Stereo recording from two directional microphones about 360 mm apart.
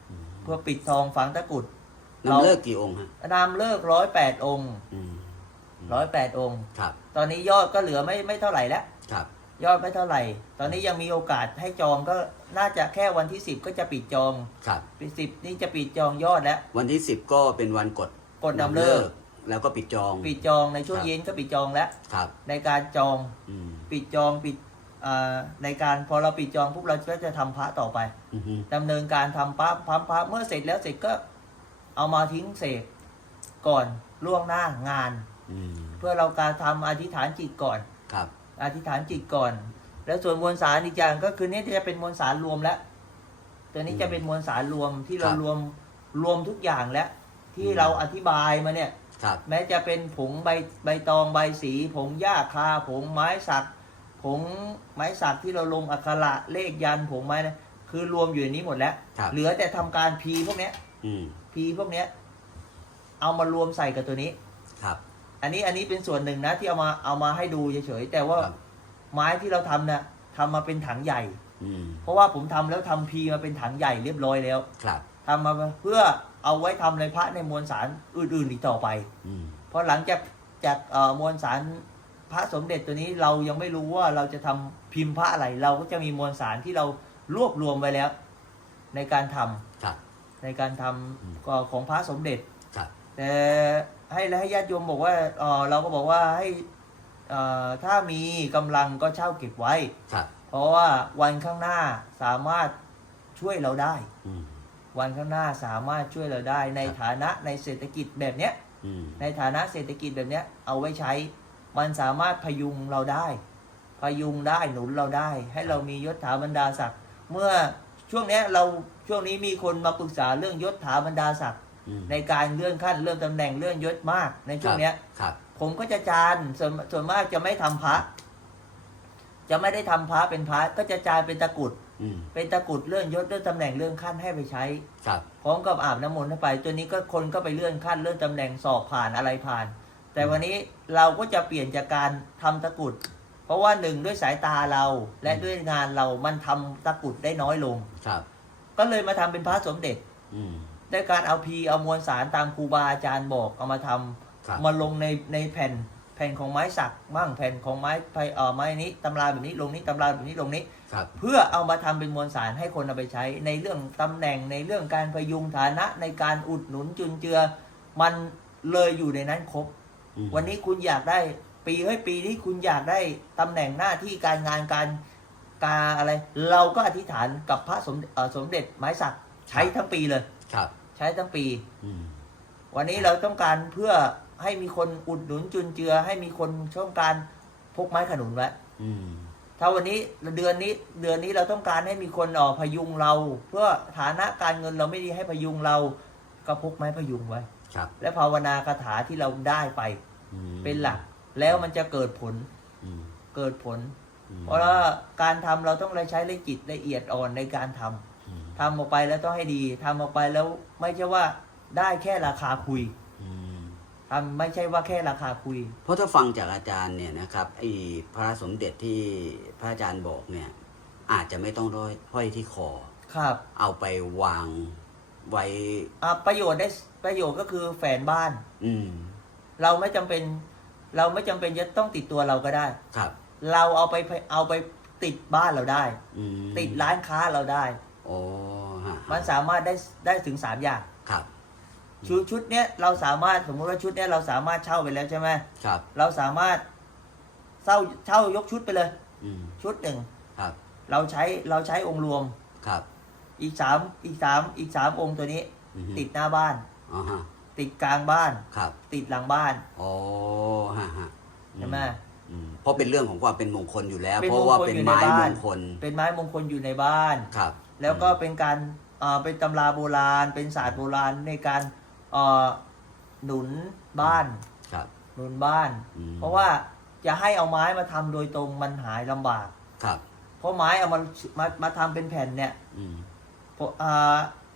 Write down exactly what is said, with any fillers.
เพื่อปิดทองฝังตะกุดนำเลิกกี่องค์ฮะนำเลิกร้อยแปดองค์ร้อยแปดองค์ครับตอนนี้ยอดก็เหลือไม่ไม่เท่าไหร่แล้วครับยอดไม่เท่าไหร่ตอนนี้ยังมีโอกาสให้จองก็น่าจะแค่วันที่สิบก็จะปิดจองครับสิบนี่จะปิดจองยอดแล้ววันที่สิบก็เป็นวันกดกดนำเลิกแล้วก็ปิดจองปิดจองในช่วงเย็นก็ปิดจองแล้วครับในการจองปิดจองปิดในการพอเราปิดจองปุ๊บเราก็จะทำพระต่อไปดำเนินการทำพระพระพระเมื่อเสร็จแล้วเสร็จก็เอามาทิ้งเสกก่อนล่วงหน้างานเพื่อเราการทำอธิษฐานจิตก่อนครับอธิษฐานจิตก่อนแล้วส่วนมวลสารอีกอย่างก็คือนี่จะเป็นมวลสารรวมแล้วตัวนี้จะเป็นมวลสารรวมที่เรารวมรวมทุกอย่างแล้วที่เราอธิบายมาเนี่ยแม้จะเป็นผงใบใบตองใบสีผงหญ้าคาผงไม้สักผงไม้สักที่เราลงอักขระเลขยันผงไม้นะคือรวมอยู่ในนี้หมดแล้วเหลือแต่ทำการพีพวกเนี้ยพีพวกเนี้ยเอามารวมใส่กับตัวนี้ครับอันนี้อันนี้เป็นส่วนหนึ่งนะที่เอามาเอามาให้ดูเฉยๆแต่ว่าไม้ที่เราทำเนี่ยทำมาเป็นถังใหญ่เพราะว่าผมทำแล้วทำพีมาเป็นถังใหญ่เรียบร้อยแล้วทำมาเพื่อเอาไว้ทำในพระในมวลสารอื่นๆอีกต่อไปเพราะหลังจากจากมวลสารพระสมเด็จตัวนี้เรายังไม่รู้ว่าเราจะทำพิมพ์พระอะไรเราก็จะมีมวลสารที่เรารวบรวมไว้แล้วในการทำในการทำของพระสมเด็จแต่ให้ให้ญาติโยมบอกว่าเออเราก็บอกว่าให้ถ้ามีกำลังก็เช่าเก็บไว้เพราะว่าวันข้างหน้าสามารถช่วยเราได้วันข้างหน้าสามารถช่วยเราได้ในฐานะในเศรษฐกิจแบบเนี้ยในฐานะเศรษฐกิจแบบเนี้ยเอาไว้ใช้มันสามารถพยุงเราได้พยุงได้หนุนเราได้ให้เรามียศถาบรรดาศักดิ์เมื่อช่วงนี้เราช่วงนี้มีคนมาปรึกษาเรื่องยศถาบรรดาศักดิ์ในการเลื่อนขั้นเลื่อนตำแหน่งเลื่อนยศมากในช่วงนี้ผมก็จะจานส่วนส่วนมากจะไม่ทำพระจะไม่ได้ทำพระเป็นพระก็จะจานเป็นตะกุดเป็นตะกุดเลื่อนยศเลื่อนตำแหน่งเลื่อนขั้นให้ไปใช้พร้อมกับอาบน้ำมนต์ให้ไปตัวนี้ก็คนก็ไปเลื่อนขั้นเลื่อนตำแหน่งสอบผ่านอะไรผ่านแต่วันนี้เราก็จะเปลี่ยนจากการทำตะกุดเพราะว่าหนึ่งด้วยสายตาเราและด้วยงานเรามันทำตะกุดได้น้อยลงก็เลยมาทำเป็นพระสมเด็จด้วยการเอาพีเอามวลสารตามครูบาอาจารย์บอกเอามาทำมาลงในในแผ่นแผ่นของไม้สักมั่งแผ่นของไม้ไผ่เอ่อไม้นี้ตำราแบบนี้ลงนี้ตำราแบบนี้ลงนี้เพื่อเอามาทำเป็นมวลสารให้คนเอาไปใช้ในเรื่องตำแหน่งในเรื่องการพยุงฐานะในการอุดหนุนจุนเจือมันเลยอยู่ในนั้นครบวันนี้คุณอยากได้ปีเฮ้ยปีนี้คุณอยากได้ตำแหน่งหน้าที่การงานการการอะไรเราก็อธิษฐานกับพระสมสมเด็จไม้สักใช้ทั้งปีเลยใช้ทั้งปีวันนี้เราต้องการเพื่อให้มีคนอุดหนุนจุนเจือให้มีคนช่องการพกไม้ขนุนไว้ถ้าวันนี้เดือนนี้เดือนนี้เราต้องการให้มีคนออกพยุงเราเพื่อฐานะการเงินเราไม่ดีให้พยุงเราก็พกไม้พยุงไว้และภาวนาคาถาที่เราได้ไปเป็นหลักแล้วมันจะเกิดผลเกิดผลเพราะว่าการทำเราต้องใช้ละจิตละเอียดอ่อนในการทำทำออกไปแล้วต้องให้ดีทำออกไปแล้วไม่ใช่ว่าได้แค่ราคาคุยทำไม่ใช่ว่าแค่ราคาคุยเพราะถ้าฟังจากอาจารย์เนี่ยนะครับไอ้พระสมเด็จที่พระอาจารย์บอกเนี่ยอาจจะไม่ต้องร้อยห้อยที่คอครับเอาไปวางไว้ประโยชน์ได้ประโยชน์ก็คือแฝนบ้านอืมเราไม่จำเป็นเราไม่จำเป็นจะต้องติดตัวเราก็ได้ครับเราเอาไปเอาไปติดบ้านเราได้ติดร้านค้าเราได้โอ้มันสามารถได้ได้ถึงสามอย่างครับชุดชุดเนี้ยเราสามารถสมมติว่าชุดเนี้ยเราสามารถเช่าไปแล้วใช่ไหมครับเราสามารถเช่าเช่ายกชุดไปเลยชุดหนึ่งครับเราใช้เราใช้องค์รวมครับอีกสามอีกสามอีกสามองค์ตัวนี้ติดหน้าบ้านอ๋อฮะติดกลางบ้านครับติดหลังบ้านอ๋อฮะฮะใช่ไหมเพราะเป็นเรื่องของความเป็นมงคลอยู่แล้วเพราะว่าเป็นไม้มงคลเป็นไม้มงคลอยู่ในบ้านครับแล้วก็เป็นการอ่าเป็นตำราโบราณเป็นศาสตร์โบราณในการอ่าหนุนบ้านครับหนุนบ้านเพราะว่าจะให้เอาไม้มาทำโดยตรงมันหายลำบากครับเพราะไม้เอามามามาทำเป็นแผ่นเนี่ยอ่า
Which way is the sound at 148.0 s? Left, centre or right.
Centre.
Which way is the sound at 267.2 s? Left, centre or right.
Centre.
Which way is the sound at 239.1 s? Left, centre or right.
Centre.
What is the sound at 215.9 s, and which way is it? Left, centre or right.
Speech, centre.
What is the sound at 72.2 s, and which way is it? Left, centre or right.
A man's voice, centre.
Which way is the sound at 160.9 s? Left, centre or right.
Centre.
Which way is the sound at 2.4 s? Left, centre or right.
Centre.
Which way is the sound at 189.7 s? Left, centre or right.
Centre.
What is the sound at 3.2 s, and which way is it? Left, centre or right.
Speech, centre.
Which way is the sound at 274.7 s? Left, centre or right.
Centre.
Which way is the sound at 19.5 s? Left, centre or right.
Centre.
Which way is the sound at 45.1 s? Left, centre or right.
Centre.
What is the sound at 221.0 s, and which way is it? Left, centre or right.
Speech, centre.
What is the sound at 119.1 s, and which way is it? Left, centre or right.
Speech, centre.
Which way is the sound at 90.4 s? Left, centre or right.
Centre.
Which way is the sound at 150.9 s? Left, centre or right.
Centre.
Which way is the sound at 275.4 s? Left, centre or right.
Centre.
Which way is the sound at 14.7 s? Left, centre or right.
Centre.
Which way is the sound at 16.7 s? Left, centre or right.
Centre.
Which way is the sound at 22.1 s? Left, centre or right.
Centre.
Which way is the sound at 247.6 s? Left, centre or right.
Centre.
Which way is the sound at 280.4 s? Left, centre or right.
Centre.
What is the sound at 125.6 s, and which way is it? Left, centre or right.
Speech, centre.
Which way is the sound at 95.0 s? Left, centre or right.
Centre.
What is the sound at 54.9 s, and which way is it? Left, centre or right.
Speech, centre.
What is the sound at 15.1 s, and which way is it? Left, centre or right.
Speech, centre.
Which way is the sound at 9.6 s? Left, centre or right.
Centre.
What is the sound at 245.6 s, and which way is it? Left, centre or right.
Speech, centre.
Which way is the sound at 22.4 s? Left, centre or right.
Centre.